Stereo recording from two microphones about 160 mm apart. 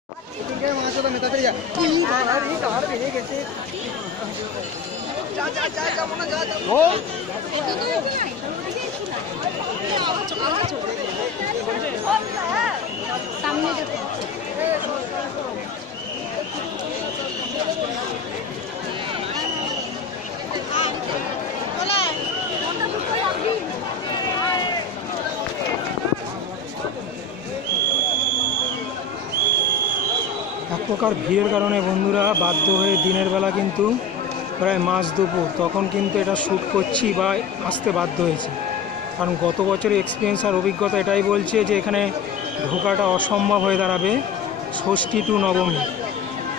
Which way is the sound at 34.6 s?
5° right (ahead or behind).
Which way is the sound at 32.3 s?
25° right (ahead or behind).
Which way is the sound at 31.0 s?
10° right (ahead or behind).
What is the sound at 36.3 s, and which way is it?
Speech, 10° left (ahead or behind).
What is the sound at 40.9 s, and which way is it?
A man's voice, 5° left (ahead or behind).